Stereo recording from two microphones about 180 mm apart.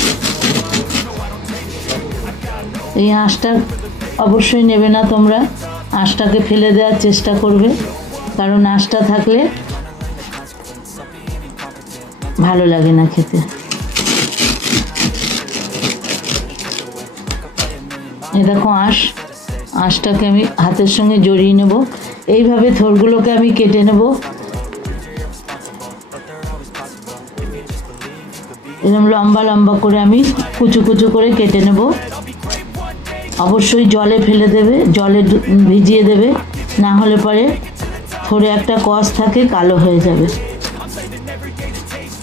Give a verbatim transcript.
এই আঁশটা অবশ্যই নেবে না তোমরা, আঁশটাকে ফেলে দেওয়ার চেষ্টা করবে, কারণ আঁশটা থাকলে ভালো লাগে না খেতে। এই দেখো আঁশ, আঁশটাকে আমি হাতের সঙ্গে জড়িয়ে নেব। এইভাবে থোড়গুলোকে আমি কেটে নেব। এরকম লম্বা লম্বা করে আমি কুচু কুচু করে কেটে নেব। অবশ্যই জলে ফেলে দেবে, জলে ভিজিয়ে দেবে, না হলে পরে থোড়ে একটা কষ থাকে, কালো হয়ে যাবে।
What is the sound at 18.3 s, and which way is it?
Speech, 50° left (ahead or behind).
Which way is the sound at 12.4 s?
50° left (ahead or behind).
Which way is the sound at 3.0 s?
45° left (ahead or behind).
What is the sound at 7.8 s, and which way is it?
Music, centre (ahead or behind).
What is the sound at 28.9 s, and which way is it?
A man's voice, 40° left (ahead or behind).